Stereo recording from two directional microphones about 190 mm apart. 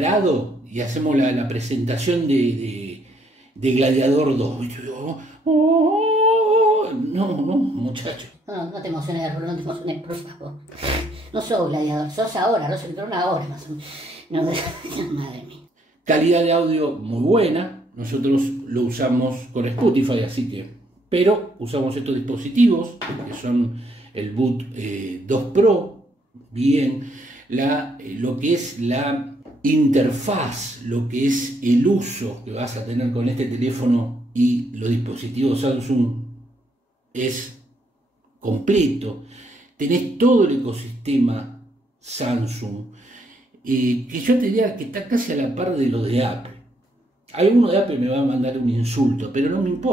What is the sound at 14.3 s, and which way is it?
Speech, 30° right (ahead or behind).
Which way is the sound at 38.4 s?
40° right (ahead or behind).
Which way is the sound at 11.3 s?
20° right (ahead or behind).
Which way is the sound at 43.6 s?
45° right (ahead or behind).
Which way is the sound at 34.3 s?
40° right (ahead or behind).